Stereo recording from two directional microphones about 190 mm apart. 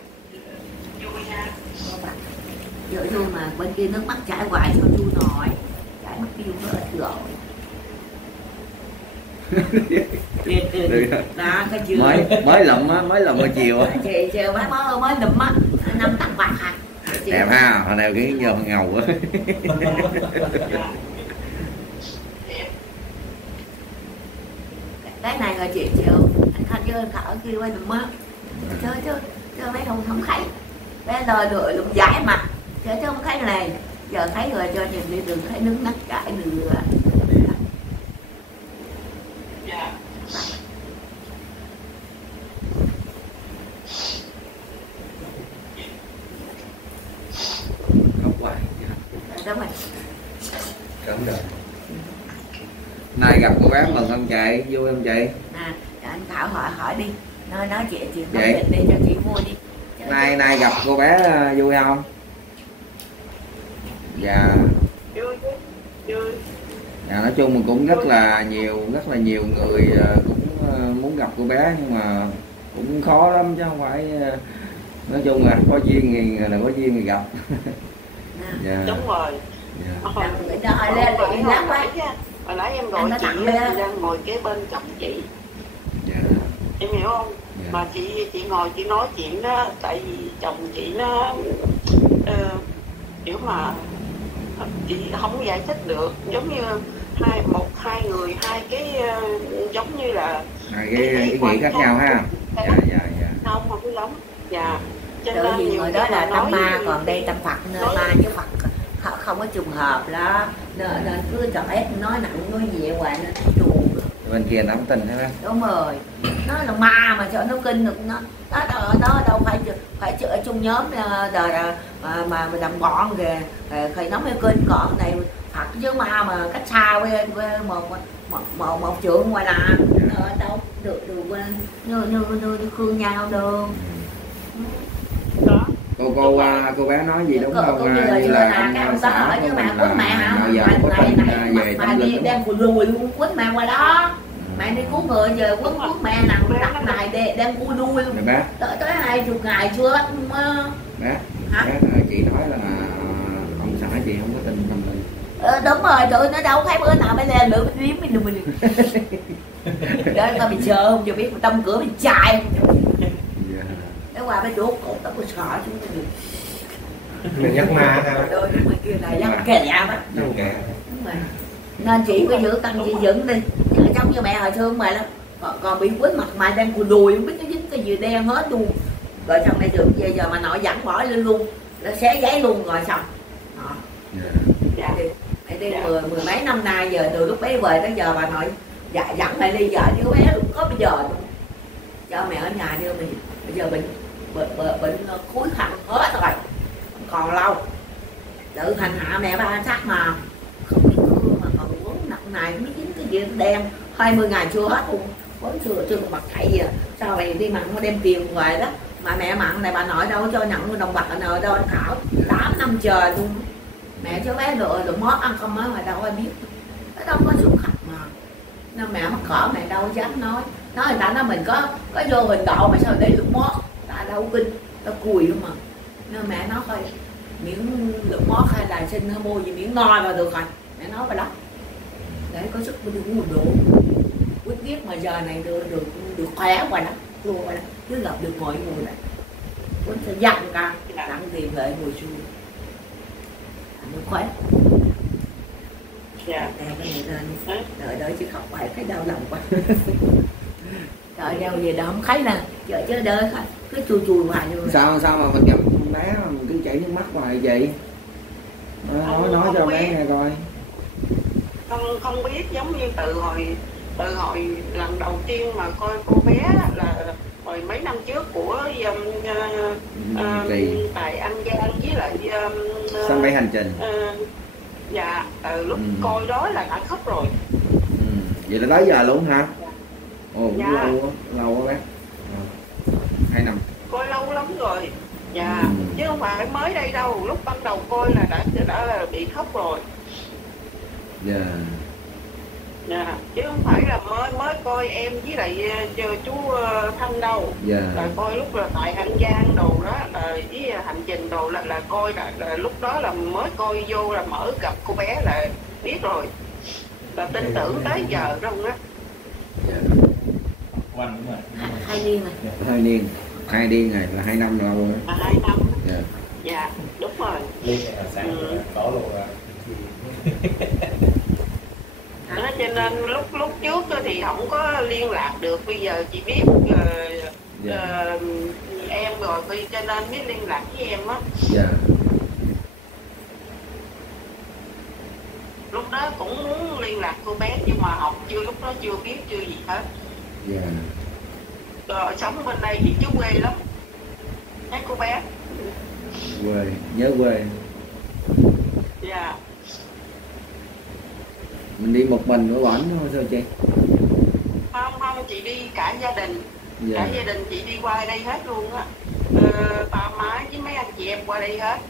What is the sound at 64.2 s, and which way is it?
Speech, 60° right (ahead or behind).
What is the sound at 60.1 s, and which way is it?
Speech, 60° right (ahead or behind).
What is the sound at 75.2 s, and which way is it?
A man's voice, 60° right (ahead or behind).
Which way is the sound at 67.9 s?
55° right (ahead or behind).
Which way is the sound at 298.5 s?
5° right (ahead or behind).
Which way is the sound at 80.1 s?
5° right (ahead or behind).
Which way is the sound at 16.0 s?
Centre (ahead or behind).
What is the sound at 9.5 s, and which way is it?
Speech, 65° right (ahead or behind).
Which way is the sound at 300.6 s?
5° right (ahead or behind).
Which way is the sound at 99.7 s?
10° right (ahead or behind).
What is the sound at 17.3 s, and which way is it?
Speech, 60° right (ahead or behind).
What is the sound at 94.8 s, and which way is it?
A woman's voice, 10° right (ahead or behind).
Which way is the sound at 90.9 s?
10° right (ahead or behind).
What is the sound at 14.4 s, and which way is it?
Speech, 5° right (ahead or behind).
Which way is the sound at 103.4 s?
10° right (ahead or behind).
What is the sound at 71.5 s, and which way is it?
A man's voice, 55° right (ahead or behind).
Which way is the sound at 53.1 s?
65° right (ahead or behind).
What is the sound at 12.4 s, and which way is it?
Speech, 65° right (ahead or behind).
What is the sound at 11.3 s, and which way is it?
Speech, 5° right (ahead or behind).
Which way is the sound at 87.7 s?
10° right (ahead or behind).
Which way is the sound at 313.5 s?
55° right (ahead or behind).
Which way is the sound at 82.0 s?
10° right (ahead or behind).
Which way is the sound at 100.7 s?
55° right (ahead or behind).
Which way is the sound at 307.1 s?
5° right (ahead or behind).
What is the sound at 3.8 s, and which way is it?
Speech, 5° right (ahead or behind).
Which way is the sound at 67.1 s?
55° right (ahead or behind).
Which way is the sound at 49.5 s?
5° right (ahead or behind).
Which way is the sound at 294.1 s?
Centre (ahead or behind).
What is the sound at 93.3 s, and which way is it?
A woman's voice, 10° right (ahead or behind).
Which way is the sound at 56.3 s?
Centre (ahead or behind).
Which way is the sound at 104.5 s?
10° right (ahead or behind).